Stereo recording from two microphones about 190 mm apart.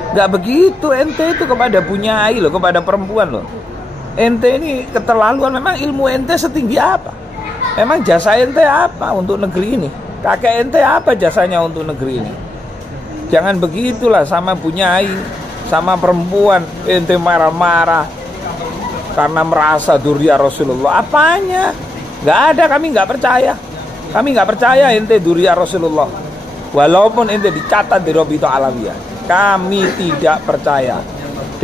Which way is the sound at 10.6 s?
10° right (ahead or behind).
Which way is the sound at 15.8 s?
5° right (ahead or behind).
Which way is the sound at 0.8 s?
5° right (ahead or behind).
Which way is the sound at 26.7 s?
5° left (ahead or behind).